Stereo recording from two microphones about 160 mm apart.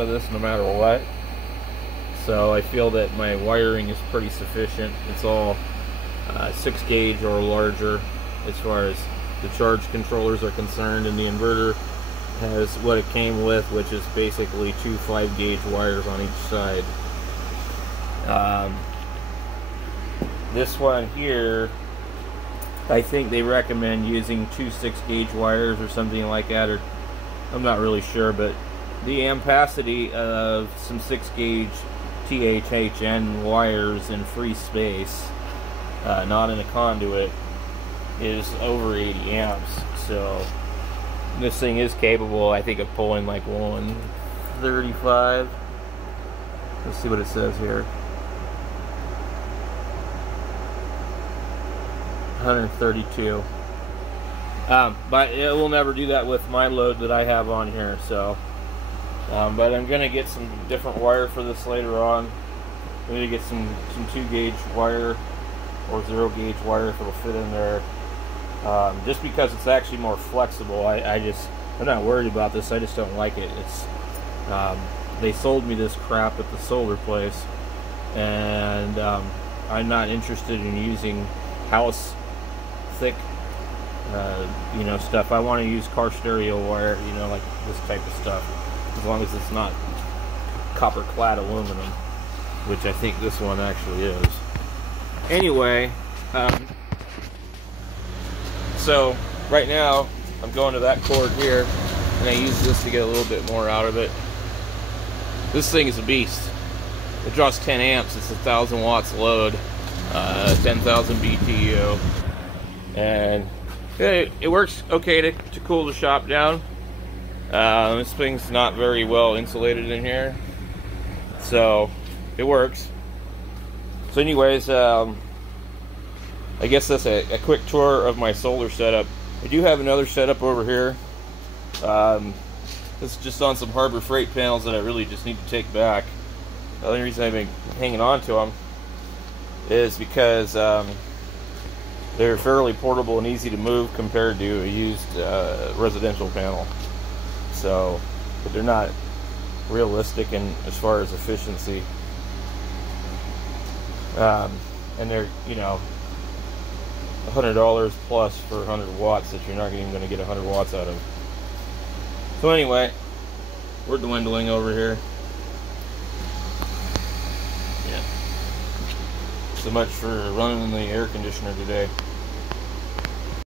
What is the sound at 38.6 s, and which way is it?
Speech, 25° left (ahead or behind).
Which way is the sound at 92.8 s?
45° left (ahead or behind).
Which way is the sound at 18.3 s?
40° left (ahead or behind).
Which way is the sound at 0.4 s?
Centre (ahead or behind).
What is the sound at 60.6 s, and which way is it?
Speech, 25° left (ahead or behind).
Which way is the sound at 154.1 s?
20° left (ahead or behind).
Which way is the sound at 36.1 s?
30° left (ahead or behind).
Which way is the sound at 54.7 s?
40° left (ahead or behind).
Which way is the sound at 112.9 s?
45° left (ahead or behind).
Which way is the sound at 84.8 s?
25° left (ahead or behind).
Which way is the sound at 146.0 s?
Centre (ahead or behind).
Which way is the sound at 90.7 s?
25° left (ahead or behind).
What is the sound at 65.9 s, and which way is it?
Speech, 20° left (ahead or behind).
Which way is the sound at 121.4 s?
10° left (ahead or behind).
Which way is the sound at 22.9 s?
20° left (ahead or behind).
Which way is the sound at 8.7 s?
35° left (ahead or behind).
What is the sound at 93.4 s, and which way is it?
Speech, 25° left (ahead or behind).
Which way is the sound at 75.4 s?
25° left (ahead or behind).